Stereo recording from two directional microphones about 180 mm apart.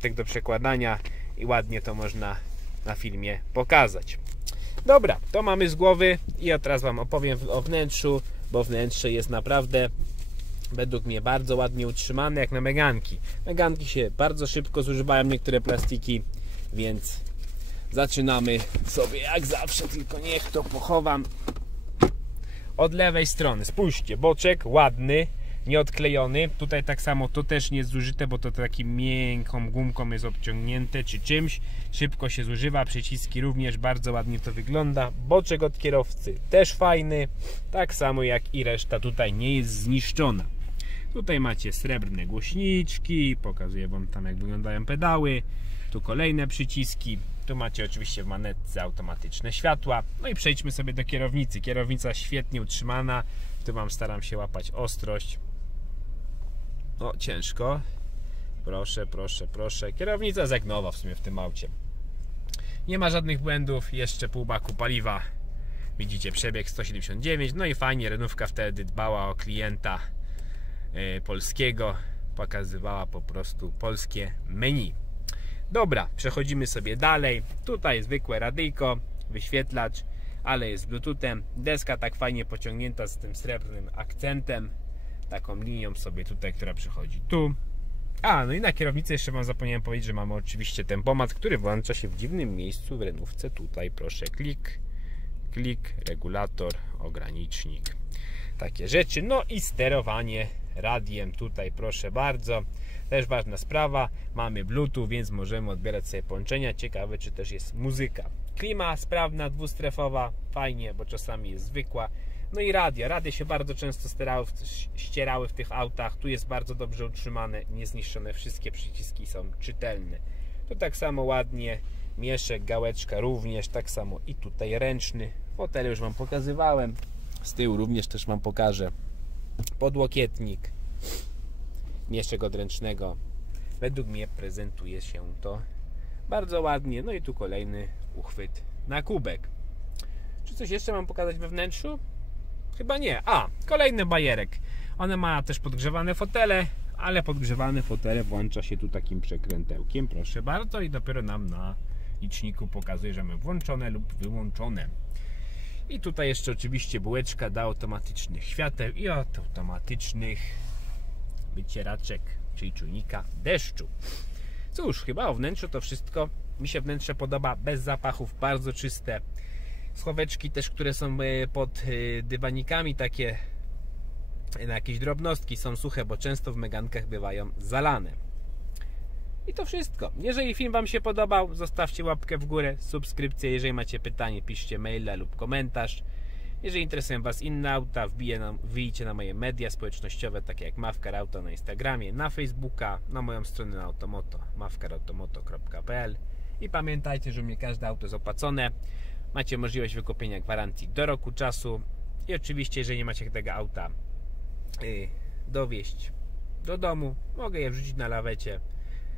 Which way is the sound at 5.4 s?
Centre (ahead or behind).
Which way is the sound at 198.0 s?
10° left (ahead or behind).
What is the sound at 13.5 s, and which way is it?
Speech, 25° right (ahead or behind).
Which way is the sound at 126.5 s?
45° right (ahead or behind).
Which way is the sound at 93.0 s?
5° right (ahead or behind).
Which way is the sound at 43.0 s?
5° left (ahead or behind).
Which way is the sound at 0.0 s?
10° left (ahead or behind).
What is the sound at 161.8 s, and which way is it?
Speech, 15° right (ahead or behind).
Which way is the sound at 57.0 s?
Centre (ahead or behind).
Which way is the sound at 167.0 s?
15° left (ahead or behind).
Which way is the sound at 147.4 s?
15° left (ahead or behind).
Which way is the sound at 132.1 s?
45° right (ahead or behind).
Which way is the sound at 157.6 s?
10° left (ahead or behind).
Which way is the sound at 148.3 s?
Centre (ahead or behind).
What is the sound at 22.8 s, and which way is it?
A man's voice, 25° left (ahead or behind).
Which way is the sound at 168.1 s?
Centre (ahead or behind).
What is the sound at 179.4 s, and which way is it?
Speech, 10° right (ahead or behind).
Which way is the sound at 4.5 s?
20° right (ahead or behind).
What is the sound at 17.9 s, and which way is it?
Speech, 35° right (ahead or behind).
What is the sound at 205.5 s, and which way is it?
Speech, 10° left (ahead or behind).